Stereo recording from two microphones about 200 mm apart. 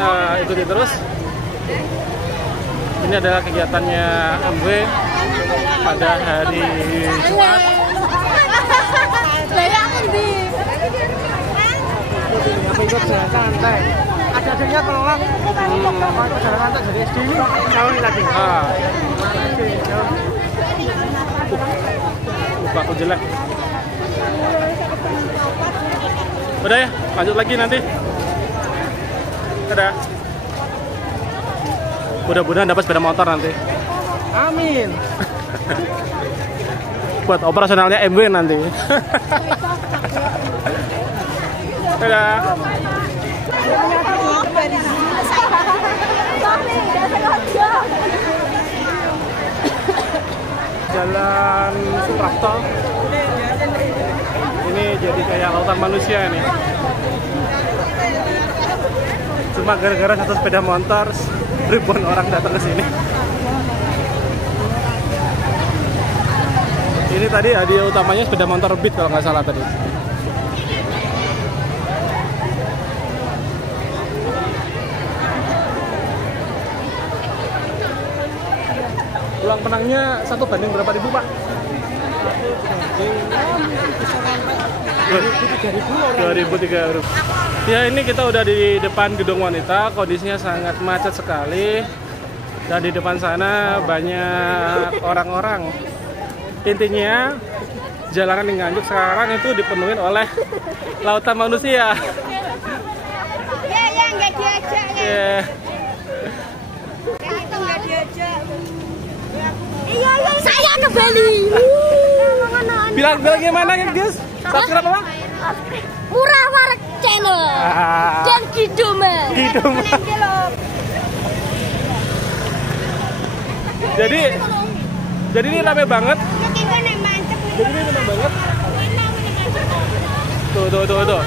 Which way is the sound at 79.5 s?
20° right (ahead or behind).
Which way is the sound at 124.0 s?
5° left (ahead or behind).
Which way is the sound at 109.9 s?
20° right (ahead or behind).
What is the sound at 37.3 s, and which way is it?
A man's voice, 10° left (ahead or behind).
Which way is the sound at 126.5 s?
35° right (ahead or behind).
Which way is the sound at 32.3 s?
5° left (ahead or behind).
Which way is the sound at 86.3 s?
10° right (ahead or behind).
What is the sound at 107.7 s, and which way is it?
Vehicle, 40° right (ahead or behind).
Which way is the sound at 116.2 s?
15° right (ahead or behind).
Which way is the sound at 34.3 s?
30° right (ahead or behind).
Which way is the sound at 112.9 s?
10° left (ahead or behind).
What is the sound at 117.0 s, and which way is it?
A child's voice, 25° right (ahead or behind).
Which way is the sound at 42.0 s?
5° left (ahead or behind).